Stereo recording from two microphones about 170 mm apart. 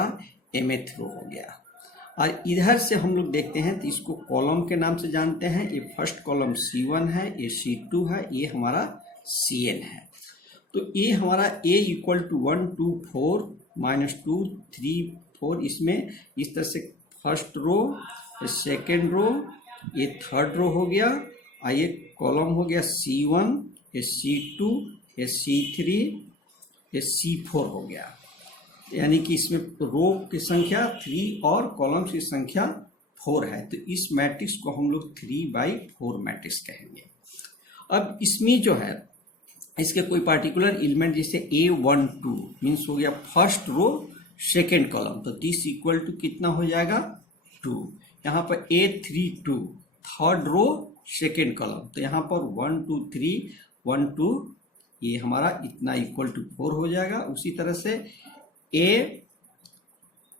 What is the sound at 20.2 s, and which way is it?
Speech, 65° left (ahead or behind).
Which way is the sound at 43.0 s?
60° left (ahead or behind).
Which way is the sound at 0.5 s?
65° left (ahead or behind).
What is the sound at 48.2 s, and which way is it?
Speech, 65° left (ahead or behind).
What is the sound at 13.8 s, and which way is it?
Speech, 65° left (ahead or behind).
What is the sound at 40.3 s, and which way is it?
Speech, 65° left (ahead or behind).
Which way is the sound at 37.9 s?
65° left (ahead or behind).